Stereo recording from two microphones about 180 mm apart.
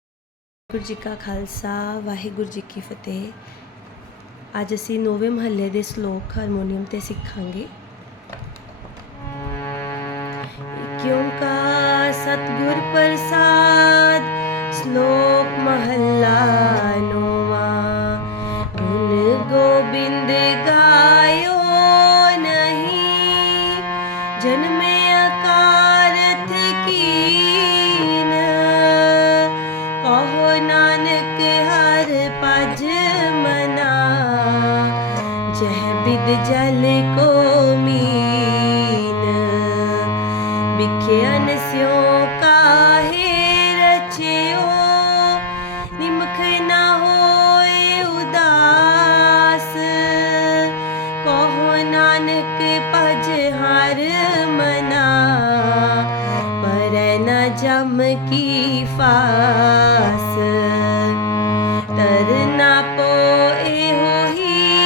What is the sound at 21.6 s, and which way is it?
Music, 65° left (ahead or behind).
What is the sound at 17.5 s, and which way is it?
Mantra, 65° left (ahead or behind).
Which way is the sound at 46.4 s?
70° left (ahead or behind).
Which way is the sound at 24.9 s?
65° left (ahead or behind).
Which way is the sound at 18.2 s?
20° left (ahead or behind).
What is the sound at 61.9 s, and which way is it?
Music, 70° left (ahead or behind).